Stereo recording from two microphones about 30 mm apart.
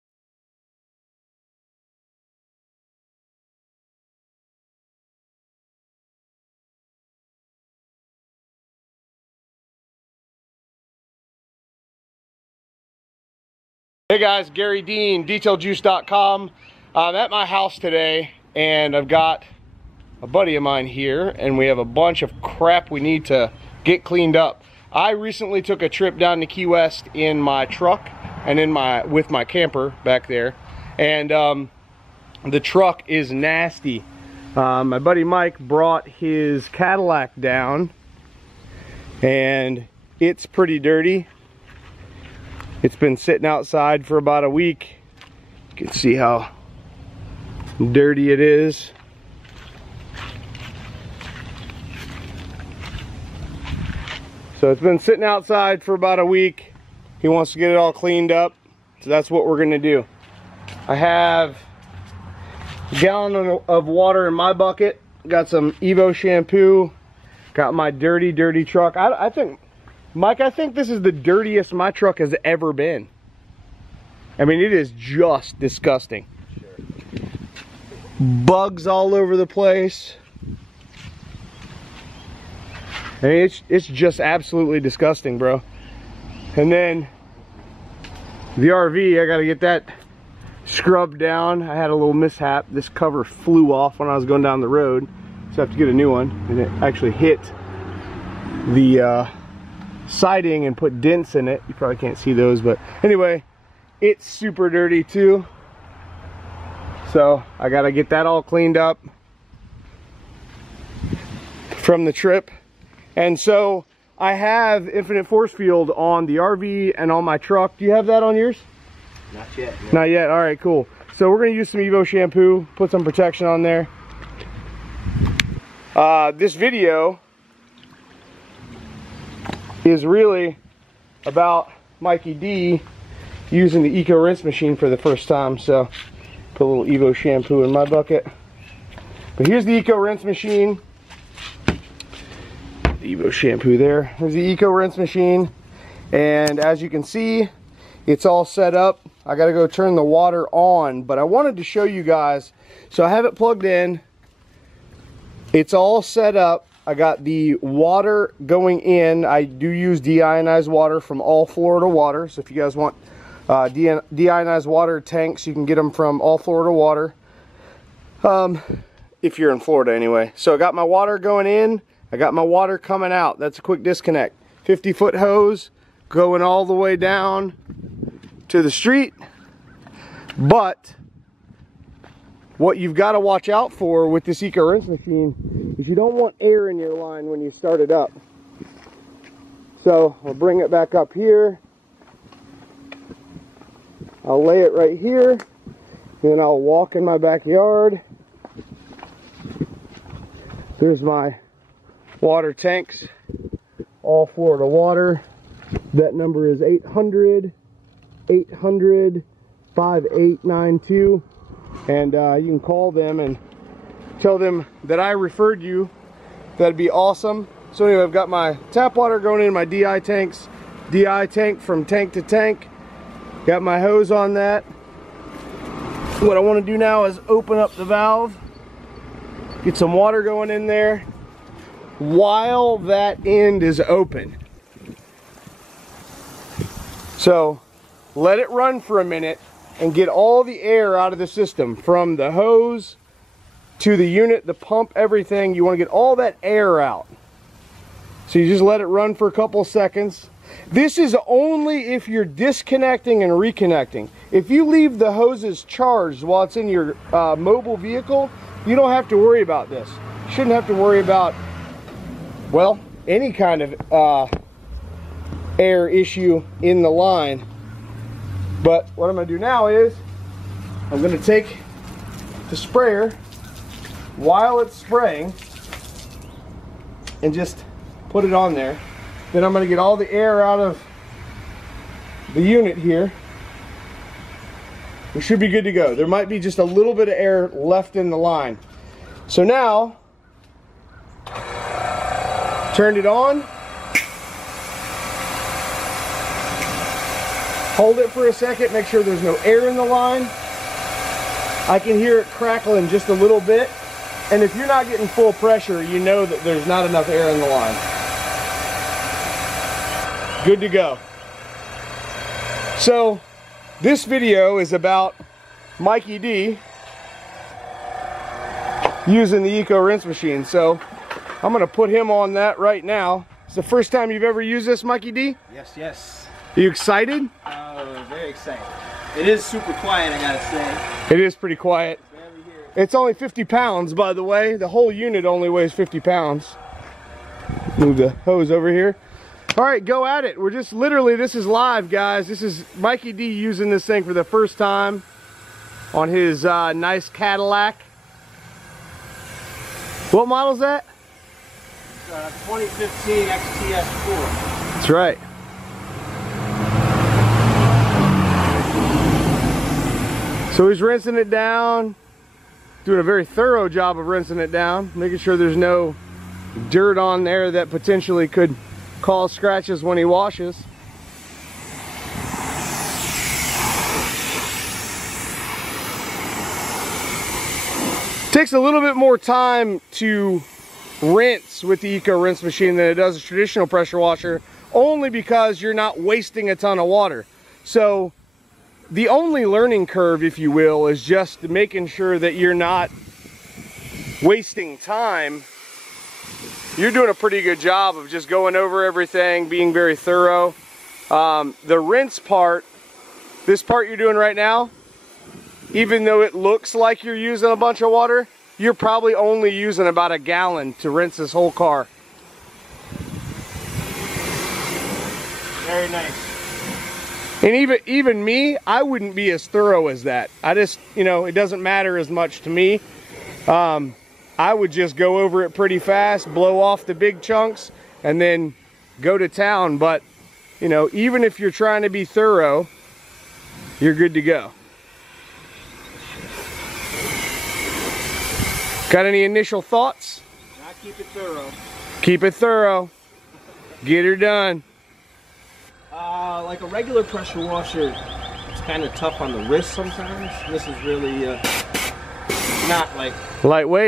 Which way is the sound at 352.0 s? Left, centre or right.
Centre.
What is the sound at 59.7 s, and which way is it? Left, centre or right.
Speech, right.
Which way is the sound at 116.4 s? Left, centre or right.
Right.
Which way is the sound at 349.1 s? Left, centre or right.
Centre.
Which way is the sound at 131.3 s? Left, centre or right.
Right.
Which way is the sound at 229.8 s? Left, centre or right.
Centre.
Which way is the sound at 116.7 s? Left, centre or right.
Right.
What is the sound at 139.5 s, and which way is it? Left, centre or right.
Speech, centre.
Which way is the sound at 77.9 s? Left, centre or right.
Left.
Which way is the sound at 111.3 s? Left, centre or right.
Centre.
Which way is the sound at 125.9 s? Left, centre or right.
Right.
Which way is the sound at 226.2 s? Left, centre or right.
Centre.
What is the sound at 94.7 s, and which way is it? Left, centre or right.
Vehicle, right.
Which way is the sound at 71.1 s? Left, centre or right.
Right.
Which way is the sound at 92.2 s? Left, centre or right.
Right.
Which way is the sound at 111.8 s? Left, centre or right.
Right.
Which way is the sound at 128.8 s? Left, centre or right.
Left.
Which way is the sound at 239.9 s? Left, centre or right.
Right.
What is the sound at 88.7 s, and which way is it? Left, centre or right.
Speech, centre.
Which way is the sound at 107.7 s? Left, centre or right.
Right.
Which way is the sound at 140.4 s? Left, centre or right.
Centre.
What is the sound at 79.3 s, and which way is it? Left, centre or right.
Speech, centre.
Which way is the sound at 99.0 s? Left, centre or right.
Right.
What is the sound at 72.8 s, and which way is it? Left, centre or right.
Speech, right.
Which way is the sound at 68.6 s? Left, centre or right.
Right.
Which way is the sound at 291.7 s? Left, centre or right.
Left.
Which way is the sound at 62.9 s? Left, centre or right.
Centre.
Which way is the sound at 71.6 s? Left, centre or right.
Right.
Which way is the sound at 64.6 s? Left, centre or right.
Right.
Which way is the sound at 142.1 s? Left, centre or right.
Centre.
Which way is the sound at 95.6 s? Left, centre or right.
Right.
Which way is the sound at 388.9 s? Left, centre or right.
Centre.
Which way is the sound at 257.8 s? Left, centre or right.
Right.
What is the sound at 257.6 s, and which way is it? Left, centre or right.
Speech, centre.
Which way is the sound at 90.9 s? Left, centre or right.
Right.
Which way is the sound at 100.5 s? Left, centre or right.
Right.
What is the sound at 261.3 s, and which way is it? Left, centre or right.
Vehicle, centre.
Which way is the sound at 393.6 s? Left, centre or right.
Centre.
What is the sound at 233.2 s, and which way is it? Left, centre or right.
Speech, right.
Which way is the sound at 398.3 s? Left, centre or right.
Centre.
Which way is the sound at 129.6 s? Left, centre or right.
Left.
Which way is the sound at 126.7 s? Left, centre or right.
Right.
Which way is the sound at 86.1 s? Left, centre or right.
Left.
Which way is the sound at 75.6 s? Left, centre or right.
Right.